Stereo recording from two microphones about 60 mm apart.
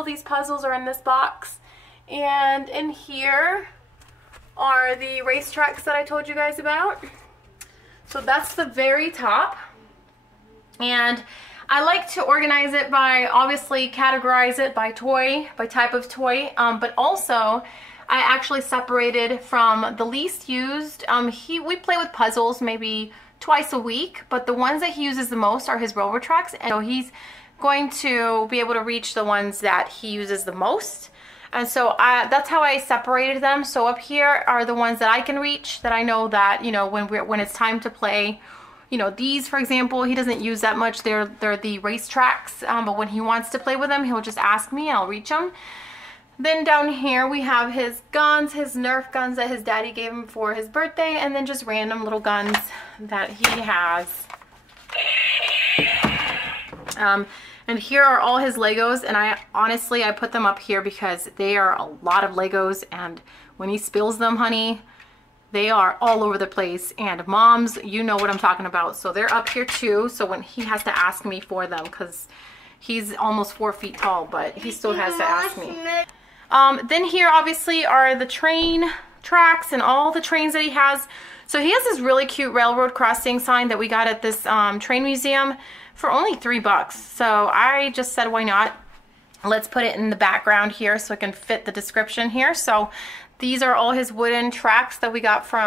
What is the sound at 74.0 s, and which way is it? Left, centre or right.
A woman's voice, centre.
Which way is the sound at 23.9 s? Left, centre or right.
Centre.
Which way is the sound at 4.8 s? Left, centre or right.
Centre.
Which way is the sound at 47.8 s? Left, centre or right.
Centre.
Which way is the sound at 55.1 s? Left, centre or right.
Centre.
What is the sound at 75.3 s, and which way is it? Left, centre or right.
A child's voice, centre.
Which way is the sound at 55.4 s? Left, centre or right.
Centre.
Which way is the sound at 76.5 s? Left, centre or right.
Centre.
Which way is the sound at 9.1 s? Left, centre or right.
Centre.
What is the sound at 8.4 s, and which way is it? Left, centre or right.
A woman's voice, centre.